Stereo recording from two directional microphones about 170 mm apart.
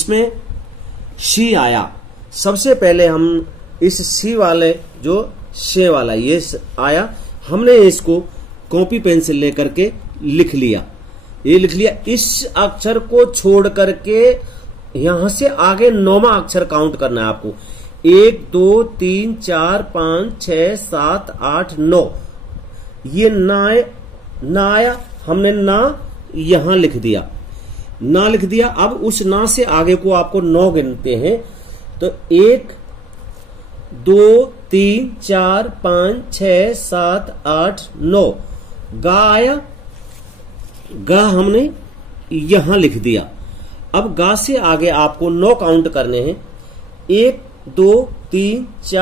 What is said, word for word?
इसमें शी आया। सबसे पहले हम इस सी वाले जो शे वाला ये आया, हमने इसको कॉपी पेंसिल लेकर के लिख लिया, ये लिख लिया। इस अक्षर को छोड़ करके यहां से आगे नौवां अक्षर काउंट करना है आपको। एक दो तीन चार पांच छह सात आठ नौ, ये ना ना आया, हमने ना यहां लिख दिया, ना लिख दिया। अब उस ना से आगे को आपको नौ गिनते हैं, तो एक दो तीन चार पांच छह सात आठ नौ, गा आया, गा हमने यहां लिख दिया। अब गा से आगे आपको नौ काउंट करने हैं, एक दो तीन चार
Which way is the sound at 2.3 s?
20° right (ahead or behind).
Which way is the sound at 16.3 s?
25° right (ahead or behind).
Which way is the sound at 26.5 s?
40° right (ahead or behind).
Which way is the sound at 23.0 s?
20° right (ahead or behind).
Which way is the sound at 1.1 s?
40° right (ahead or behind).